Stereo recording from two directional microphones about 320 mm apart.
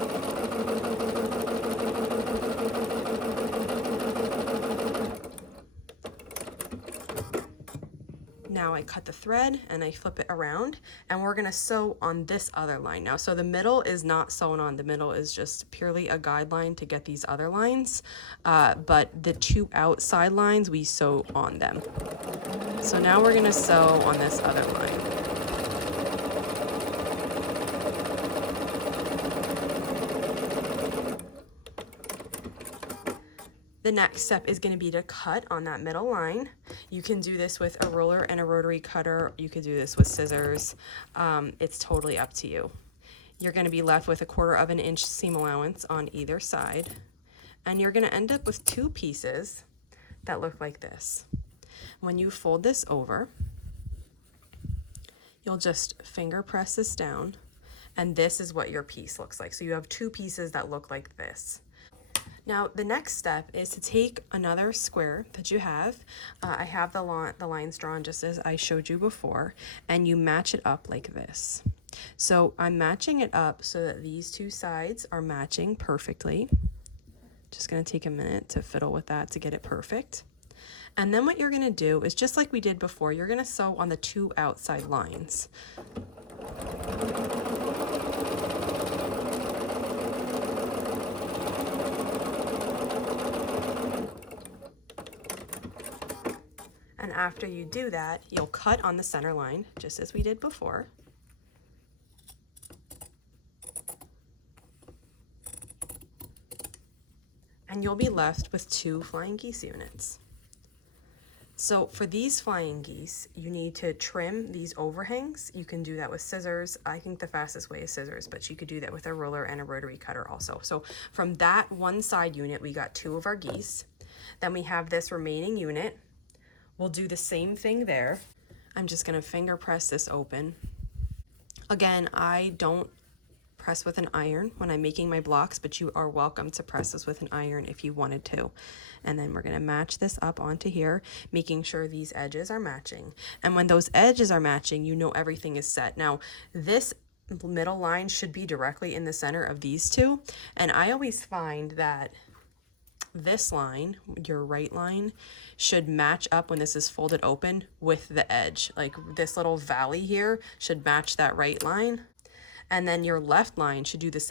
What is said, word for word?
Now I cut the thread and I flip it around, and we're gonna sew on this other line now. So the middle is not sewn on, the middle is just purely a guideline to get these other lines, uh, but the two outside lines we sew on them. So now we're gonna sew on this other line. The next step is going to be to cut on that middle line. You can do this with a roller and a rotary cutter. You could do this with scissors. Um, it's totally up to you. You're going to be left with a quarter of an inch seam allowance on either side. And you're going to end up with two pieces that look like this. When you fold this over, you'll just finger press this down, and this is what your piece looks like. So you have two pieces that look like this. Now, the next step is to take another square that you have. Uh, I have the, li the lines drawn just as I showed you before, and you match it up like this. So I'm matching it up so that these two sides are matching perfectly. Just gonna take a minute to fiddle with that to get it perfect. And then what you're gonna do is, just like we did before, you're gonna sew on the two outside lines. And after you do that, you'll cut on the center line, just as we did before. And you'll be left with two flying geese units. So for these flying geese, you need to trim these overhangs. You can do that with scissors. I think the fastest way is scissors, but you could do that with a ruler and a rotary cutter also. So from that one side unit, we got two of our geese. Then we have this remaining unit. We'll do the same thing there. I'm just gonna finger press this open. Again, I don't press with an iron when I'm making my blocks, but you are welcome to press this with an iron if you wanted to. And then we're gonna match this up onto here, making sure these edges are matching. And when those edges are matching, you know everything is set. Now, this middle line should be directly in the center of these two. And I always find that this line, your right line, should match up when this is folded open with the edge. Like this little valley here should match that right line. And then your left line should do the same.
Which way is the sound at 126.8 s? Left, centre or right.
Centre.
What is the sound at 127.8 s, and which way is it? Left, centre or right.
Speech, left.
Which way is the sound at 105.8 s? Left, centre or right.
Centre.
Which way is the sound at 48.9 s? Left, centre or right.
Centre.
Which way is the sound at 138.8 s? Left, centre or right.
Right.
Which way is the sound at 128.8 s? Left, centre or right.
Centre.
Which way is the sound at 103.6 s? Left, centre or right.
Centre.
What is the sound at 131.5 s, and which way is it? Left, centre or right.
Speech, left.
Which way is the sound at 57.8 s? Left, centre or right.
Centre.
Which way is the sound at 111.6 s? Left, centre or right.
Centre.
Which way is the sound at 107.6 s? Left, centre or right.
Centre.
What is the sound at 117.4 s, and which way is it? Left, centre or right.
Speech, centre.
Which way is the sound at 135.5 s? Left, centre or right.
Left.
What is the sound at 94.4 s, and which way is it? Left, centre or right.
Sewing machine, centre.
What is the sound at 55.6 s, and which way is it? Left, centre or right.
Speech, centre.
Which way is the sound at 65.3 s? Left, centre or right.
Left.